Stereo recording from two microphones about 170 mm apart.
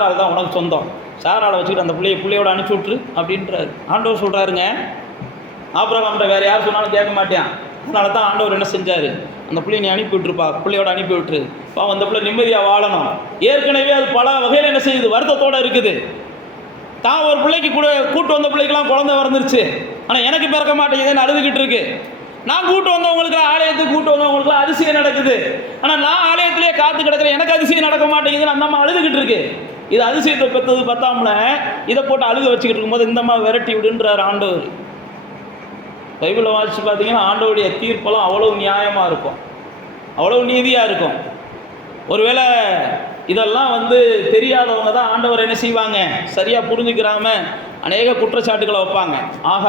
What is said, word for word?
அதுதான் உனக்கு சொந்தம், சாராளை வச்சுக்கிட்டு அந்த பிள்ளைய பிள்ளையோட அனுப்பிச்சி விட்ரு அப்படின்றாரு. ஆண்டவர் சொல்கிறாருங்க, ஆபிரகாம்கிட்ட வேறு யார் சொன்னாலும் கேட்க மாட்டேன். அதனால தான் ஆண்டவர் என்ன செஞ்சார், அந்த பிள்ளைய நீ அனுப்பி விட்டுருப்பா, பிள்ளையோட அனுப்பி விட்டுரு, இப்போ அந்த பிள்ளை நிம்மதியாக வாழணும். ஏற்கனவே அது பல வகையில் என்ன செய்யுது, வருத்தத்தோடு இருக்குது. தான் ஒரு பிள்ளைக்கு கூட கூட்டு வந்த பிள்ளைக்கெல்லாம் குழந்தை வந்துருச்சு, ஆனால் எனக்கு பிறக்க மாட்டேங்குதுன்னு அழுதுகிட்டு இருக்கு. நான் கூட்டு வந்தவங்களுக்கு ஆலயத்துக்கு கூட்டு வந்தவங்களுக்குலாம் அதிசயம் நடக்குது, ஆனால் நான் ஆலயத்திலேயே காத்து கிடக்கிறேன், எனக்கு அதிசயம் நடக்க மாட்டேங்குதுன்னு அந்த அம்மா அழுதுகிட்டு இருக்கு. இது அதிசயத்தை பெற்றது பத்தாமல இதை போட்டு அழுக வச்சுக்கிட்டு இருக்கும்போது இந்த அம்மா விரட்டி விடுன்றார் ஆண்டவர். பைபிளை வாசித்து பார்த்தீங்கன்னா ஆண்டவருடைய தீர்ப்பெல்லாம் அவ்வளோ நியாயமாக இருக்கும், அவ்வளோ நீதியாக இருக்கும். ஒருவேளை இதெல்லாம் வந்து தெரியாதவங்க தான் ஆண்டவர் என்ன செய்வாங்க, சரியாக புரிஞ்சுக்கிறாம அநேக குற்றச்சாட்டுகளை வைப்பாங்க. ஆக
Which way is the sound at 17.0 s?
40° left (ahead or behind).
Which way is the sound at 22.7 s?
55° left (ahead or behind).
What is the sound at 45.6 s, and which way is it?
A man's voice, 35° left (ahead or behind).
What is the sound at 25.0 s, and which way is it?
A man's voice, 30° left (ahead or behind).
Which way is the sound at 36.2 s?
40° left (ahead or behind).